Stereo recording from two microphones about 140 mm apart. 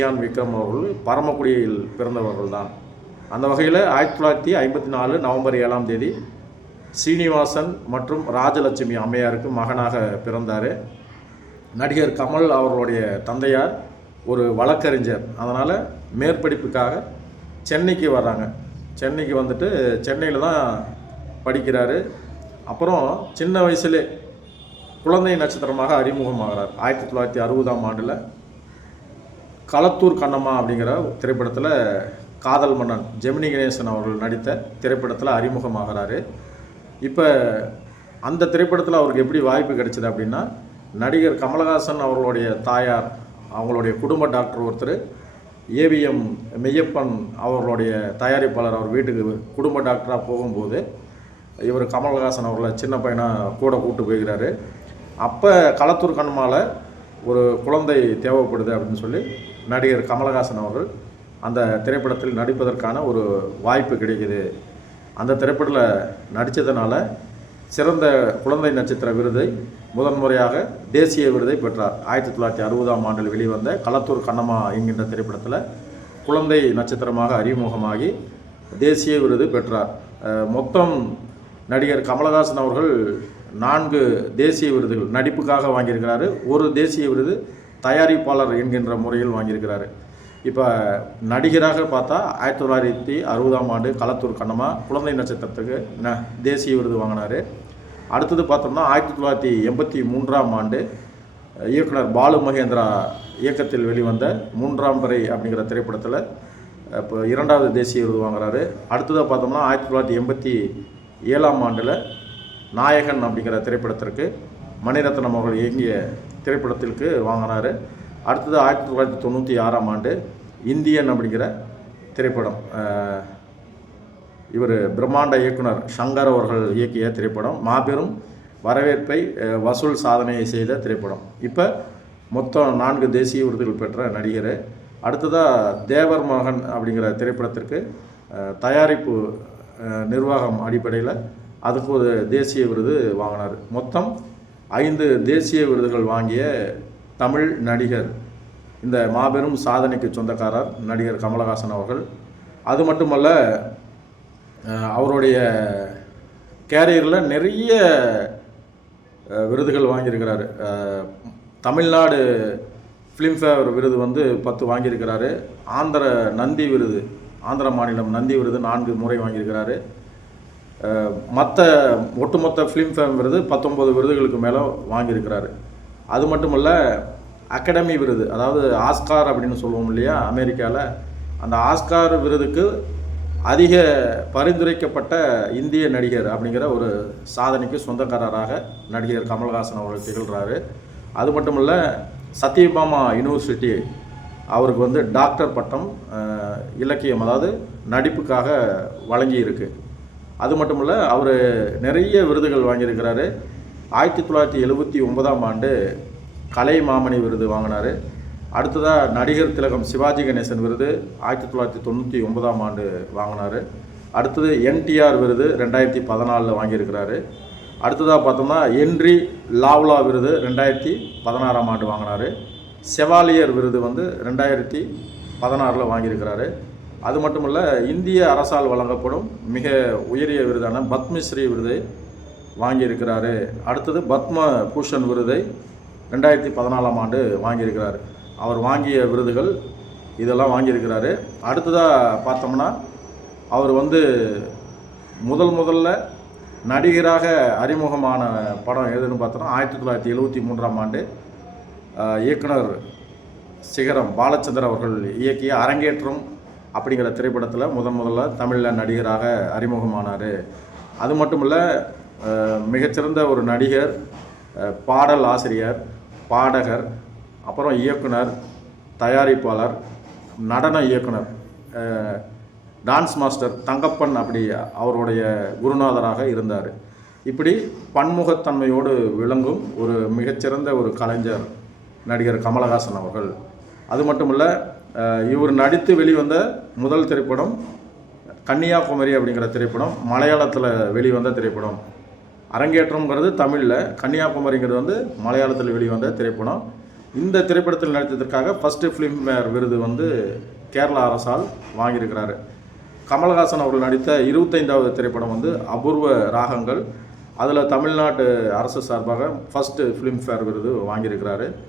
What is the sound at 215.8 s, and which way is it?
A man's voice, 15° left (ahead or behind).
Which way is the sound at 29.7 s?
15° left (ahead or behind).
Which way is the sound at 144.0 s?
20° left (ahead or behind).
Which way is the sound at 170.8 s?
10° left (ahead or behind).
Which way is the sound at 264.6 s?
15° left (ahead or behind).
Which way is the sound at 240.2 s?
15° left (ahead or behind).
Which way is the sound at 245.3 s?
15° left (ahead or behind).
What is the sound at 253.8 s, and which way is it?
A man's voice, 15° left (ahead or behind).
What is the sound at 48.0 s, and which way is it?
A man's voice, 15° left (ahead or behind).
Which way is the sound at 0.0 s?
15° left (ahead or behind).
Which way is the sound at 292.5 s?
15° left (ahead or behind).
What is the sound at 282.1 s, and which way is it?
A man's voice, 15° left (ahead or behind).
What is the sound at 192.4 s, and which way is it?
A man's voice, 15° left (ahead or behind).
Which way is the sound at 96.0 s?
20° left (ahead or behind).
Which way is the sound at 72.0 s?
15° left (ahead or behind).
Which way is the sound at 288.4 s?
15° left (ahead or behind).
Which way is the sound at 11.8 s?
20° left (ahead or behind).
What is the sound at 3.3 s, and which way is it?
A man's voice, 15° left (ahead or behind).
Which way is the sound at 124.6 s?
15° left (ahead or behind).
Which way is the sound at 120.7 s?
20° left (ahead or behind).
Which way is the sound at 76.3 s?
15° left (ahead or behind).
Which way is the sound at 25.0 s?
20° left (ahead or behind).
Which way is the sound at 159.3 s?
15° left (ahead or behind).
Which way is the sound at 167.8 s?
15° left (ahead or behind).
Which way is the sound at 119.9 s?
20° left (ahead or behind).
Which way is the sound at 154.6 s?
20° left (ahead or behind).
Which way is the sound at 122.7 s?
15° left (ahead or behind).